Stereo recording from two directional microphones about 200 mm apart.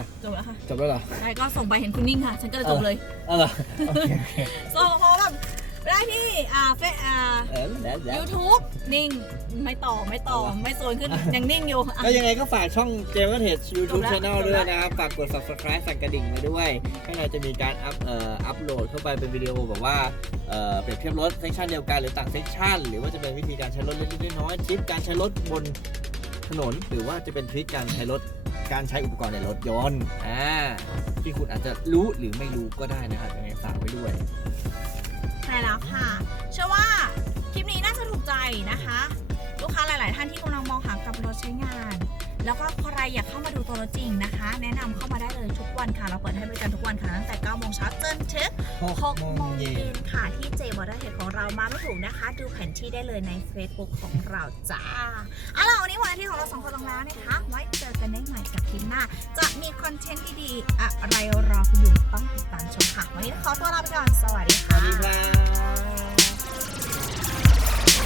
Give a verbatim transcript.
จบแล้วค่ะจบแล้วเหรอใช่ก็ส่งไปเห็นคุณนิ่งค่ะฉันก็เลยจบเลยอ๋อเหรอส่งพอแบบได้ที่อ่าเฟซอ่ายูทูบนิ่งไม่ต่อไม่ต่อไม่โซนขึ้นยังนิ่งอยู่ก็ยังไงก็ฝากช่องเจมส์เทจยูทูบชาแนลด้วยนะครับฝากกด ซับสไครบ์ สั่นกระดิ่งมาด้วยให้เราจะมีการอัพเอ่ออัพโหลดเข้าไปเป็นวิดีโอแบบว่าเอ่อเปรียบเทียบรถเซกชันเดียวกันหรือต่างเซกชันหรือว่าจะเป็นวิธีการใช้รถเล็กๆน้อยๆทิปการใช้รถบนถนนหรือว่าจะเป็นทริคการใช้รถการใช้อุปกรณ์ในรถยนต์อ่าที่คุณอาจจะรู้หรือไม่รู้ก็ได้นะครับยังไงฝากไว้ด้วยใช่แล้วค่ะเชื่อว่าคลิปนี้น่าจะถูกใจนะคะลูกค้าหลายๆท่านที่กำลังมองหากับรถใช้งานแล้วก็ใครอยากเข้ามาดูตัวรถจริงนะคะแนะนำเข้ามาได้เลยทุกวันค่ะเราเปิดให้บริการทุกวันค่ะตั้งแต่เก้าโมงเช้าจนถึงหกโมงเย็นค่ะที่เจมส์เทจของเรามาไม่ถูกนะคะดูแผนที่ได้เลยใน เฟซบุ๊ก ของเราจ้าเอาล่ะวันนี้วันอาทิตย์ของเราสองคนลงแล้วนะคะไว้เจอกันได้ใหม่กับคลิปหน้าจะมีคอนเทนต์ดีๆอะไรรอคุณอยู่ต้องติดตามชมค่ะวันนี้ขอตัวลาไปก่อนสวัสดีค่ะ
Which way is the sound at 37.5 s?
10° right (ahead or behind).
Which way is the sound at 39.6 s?
Centre (ahead or behind).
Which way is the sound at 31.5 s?
Centre (ahead or behind).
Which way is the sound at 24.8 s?
20° left (ahead or behind).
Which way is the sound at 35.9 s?
15° right (ahead or behind).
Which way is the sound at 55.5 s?
10° right (ahead or behind).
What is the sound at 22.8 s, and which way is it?
Speech, centre (ahead or behind).